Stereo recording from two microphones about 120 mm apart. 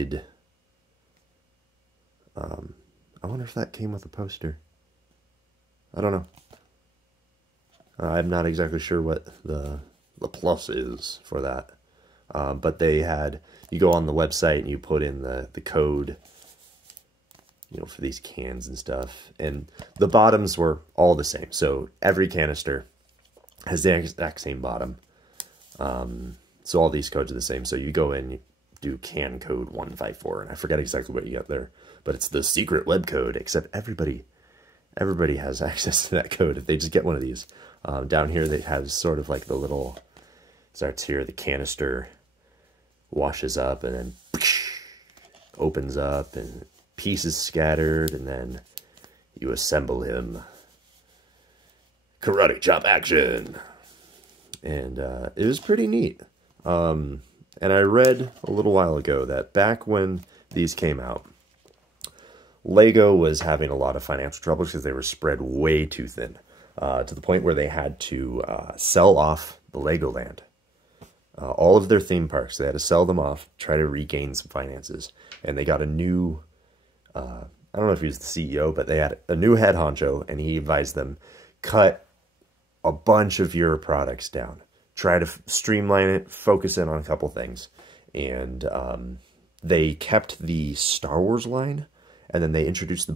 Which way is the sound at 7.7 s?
40° right (ahead or behind).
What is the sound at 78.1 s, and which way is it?
Speech, 25° right (ahead or behind).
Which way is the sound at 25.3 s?
40° right (ahead or behind).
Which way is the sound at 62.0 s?
40° right (ahead or behind).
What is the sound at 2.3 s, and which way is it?
Speech, 35° right (ahead or behind).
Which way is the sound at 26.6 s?
35° right (ahead or behind).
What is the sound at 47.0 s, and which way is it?
Speech, 30° right (ahead or behind).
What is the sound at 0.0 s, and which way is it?
Speech, 35° right (ahead or behind).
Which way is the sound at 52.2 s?
35° right (ahead or behind).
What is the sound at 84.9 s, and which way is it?
Speech, 25° right (ahead or behind).